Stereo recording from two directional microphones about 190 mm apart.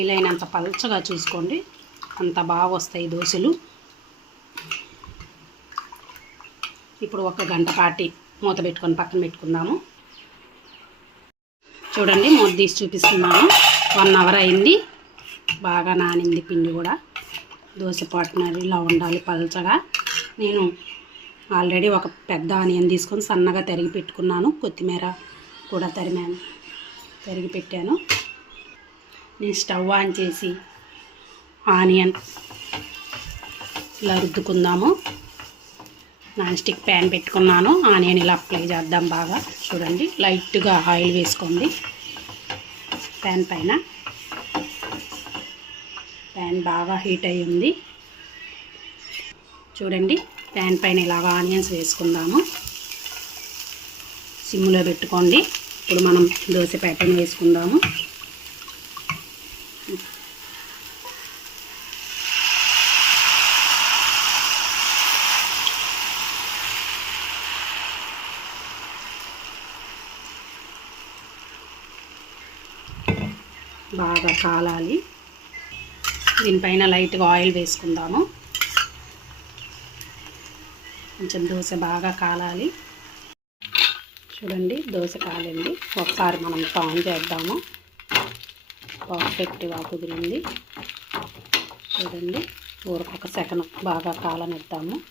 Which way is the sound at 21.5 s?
40° right (ahead or behind).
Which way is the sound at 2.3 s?
30° right (ahead or behind).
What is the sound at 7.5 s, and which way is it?
Speech, 30° right (ahead or behind).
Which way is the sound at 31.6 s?
35° right (ahead or behind).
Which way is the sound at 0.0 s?
30° right (ahead or behind).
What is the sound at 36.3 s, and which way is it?
Speech, 40° right (ahead or behind).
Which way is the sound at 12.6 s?
30° right (ahead or behind).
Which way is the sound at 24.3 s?
35° right (ahead or behind).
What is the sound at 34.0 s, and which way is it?
Speech, 35° right (ahead or behind).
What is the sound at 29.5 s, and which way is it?
Speech, 40° right (ahead or behind).